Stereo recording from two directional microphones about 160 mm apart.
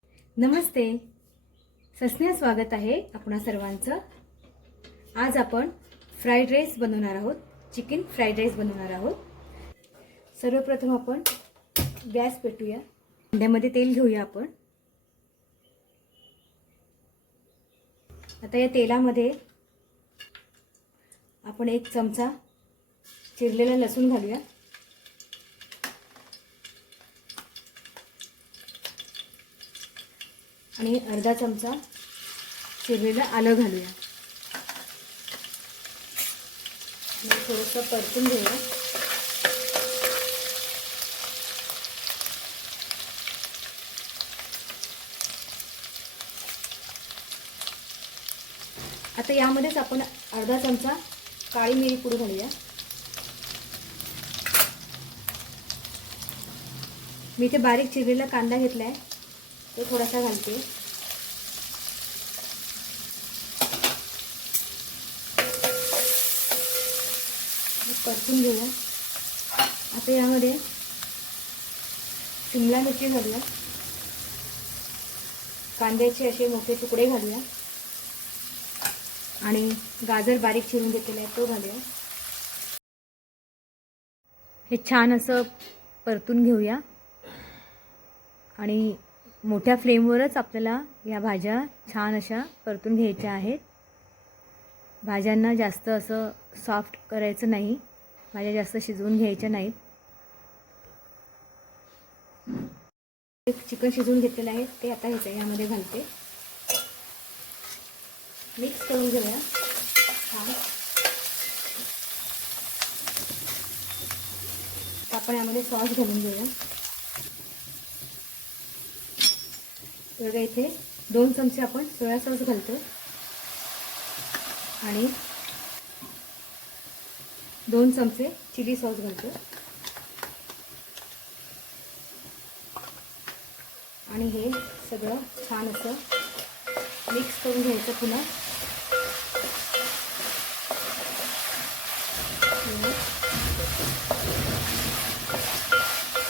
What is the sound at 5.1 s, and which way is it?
Speech, 70° left (ahead or behind).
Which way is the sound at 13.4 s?
80° left.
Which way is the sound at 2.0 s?
75° left (ahead or behind).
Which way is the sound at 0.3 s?
75° left (ahead or behind).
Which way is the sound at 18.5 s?
60° left (ahead or behind).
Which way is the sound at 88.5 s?
15° right (ahead or behind).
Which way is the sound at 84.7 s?
10° right (ahead or behind).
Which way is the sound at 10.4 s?
55° left (ahead or behind).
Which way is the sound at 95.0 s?
15° right (ahead or behind).